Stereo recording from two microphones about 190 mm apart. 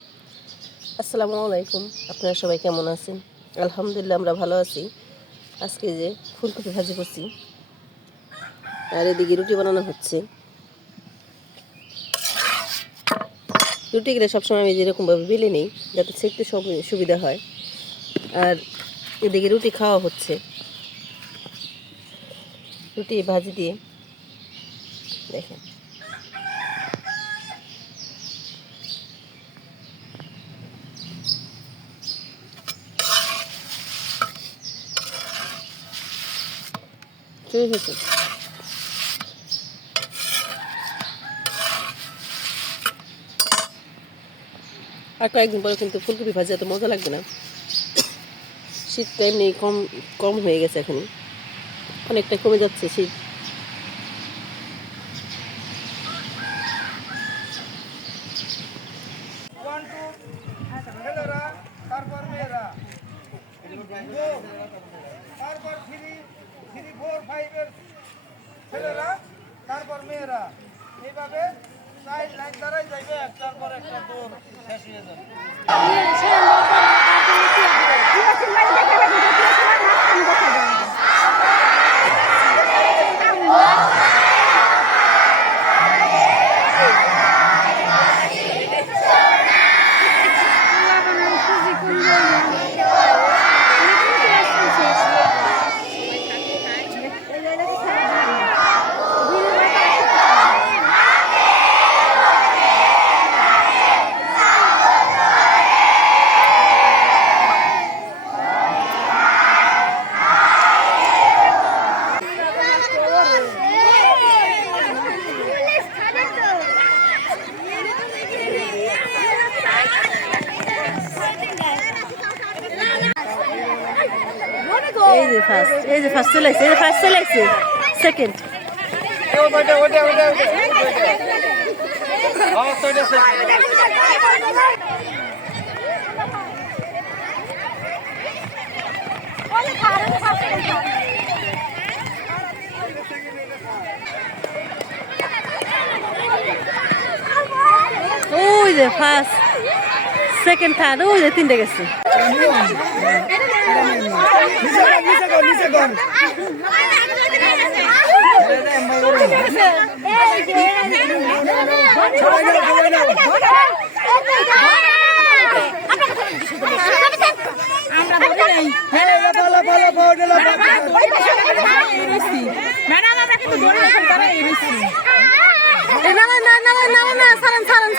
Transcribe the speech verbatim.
আসসালামু আলাইকুম, আপনারা সবাই কেমন আছেন? আলহামদুলিল্লাহ আমরা ভালো আছি। আজকে যে ফুলকপি ভাজি করছি আর এদিকে রুটি বানানো হচ্ছে। রুটিগুলো সবসময় আমি যেরকমভাবে বেলে নিই যাতে সেঁকতে সব সুবিধা হয়, আর এদিকে রুটি খাওয়া হচ্ছে। রুটি ভাজি দিয়ে দেখেন চুই হয়েছে। আর কয়েকদিন পরে কিন্তু ফুলকপি ভাজি এত মজা লাগবে না। শীতটা এমনি কম কম হয়ে গেছে, এখন অনেকটা কমে যাচ্ছে শীত। থ্রি ফোর ফাইভের ছেলেরা, তারপর মেয়েরা, এইভাবে চার লাইন দ্বারাই যাইবে, একটার পর একটা দৌড় শেষ হয়ে যাবে। এই যে ফার্স্ট, এই যে ফার্স্ট চলে আসছে, এই যে ফার্স্ট চলে আসছে, সেকেন্ড ওটা ওটা ওটা ওটা আওয়াজ চলে আসছে। ওলে খারাপ খারাপ ওই যে ফার্স্ট সেকেন্ড থার্ড ওই যে তিনটে গেছে। না না না না না সারান সারান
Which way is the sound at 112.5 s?
60° right (ahead or behind).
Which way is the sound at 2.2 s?
25° left (ahead or behind).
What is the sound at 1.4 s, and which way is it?
Speech, 10° left (ahead or behind).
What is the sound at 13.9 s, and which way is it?
Speech, 35° left (ahead or behind).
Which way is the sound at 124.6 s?
50° left (ahead or behind).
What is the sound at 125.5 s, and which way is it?
Speech, 5° left (ahead or behind).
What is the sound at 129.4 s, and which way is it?
Speech, centre (ahead or behind).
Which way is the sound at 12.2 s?
10° left (ahead or behind).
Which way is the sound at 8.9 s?
25° left (ahead or behind).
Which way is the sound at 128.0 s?
5° left (ahead or behind).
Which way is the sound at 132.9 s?
55° right (ahead or behind).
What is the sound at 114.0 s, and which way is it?
Chatter, 50° left (ahead or behind).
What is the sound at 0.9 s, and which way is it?
Speech, 25° left (ahead or behind).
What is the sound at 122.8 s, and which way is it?
Chatter, 70° left (ahead or behind).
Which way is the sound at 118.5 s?
65° left (ahead or behind).